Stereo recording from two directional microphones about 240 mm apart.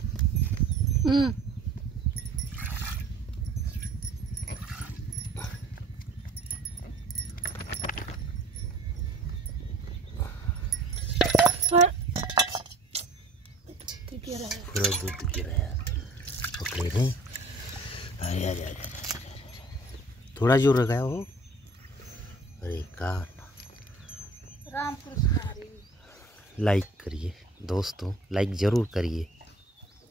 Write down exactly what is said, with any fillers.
Ừ. Kurang tuh kira ya. Oke nih. Ayo ayo ayo. थोड़ा जोर लगाया हो। अरे कान राम कृष्ण हरी। लाइक करिए दोस्तों, लाइक जरूर करिए।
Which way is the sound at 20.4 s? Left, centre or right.
Centre.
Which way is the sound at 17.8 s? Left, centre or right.
Left.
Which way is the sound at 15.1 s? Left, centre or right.
Centre.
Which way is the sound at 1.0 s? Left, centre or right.
Centre.